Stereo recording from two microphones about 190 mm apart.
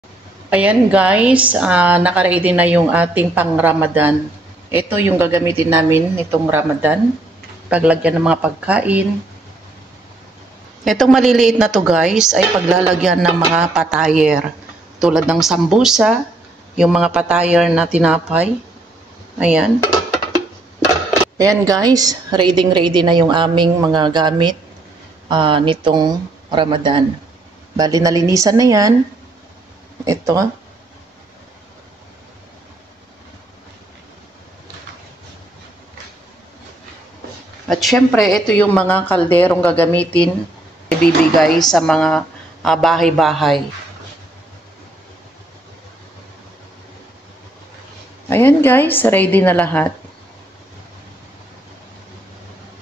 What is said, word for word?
Ayan guys, uh, naka-ready na yung ating pang Ramadan. Ito yung gagamitin namin nitong Ramadan. Paglagyan ng mga pagkain. Itong maliliit na to guys ay paglalagyan ng mga patayer. Tulad ng sambusa, yung mga patayer na tinapay. Ayan. Ayan guys, ready ready na yung aming mga gamit uh, nitong Ramadan. Bali nalinisan na yan. Ito. At syempre, ito yung mga kalderong gagamitin ibibigay sa mga uh, bahay-bahay. Ayan guys, ready na lahat.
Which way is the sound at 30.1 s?
15° right (ahead or behind).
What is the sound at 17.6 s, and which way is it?
Speech, 5° right (ahead or behind).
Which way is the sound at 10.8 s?
Centre (ahead or behind).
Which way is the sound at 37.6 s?
Centre (ahead or behind).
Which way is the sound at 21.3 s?
15° right (ahead or behind).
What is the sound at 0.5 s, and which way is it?
A woman's voice, 5° right (ahead or behind).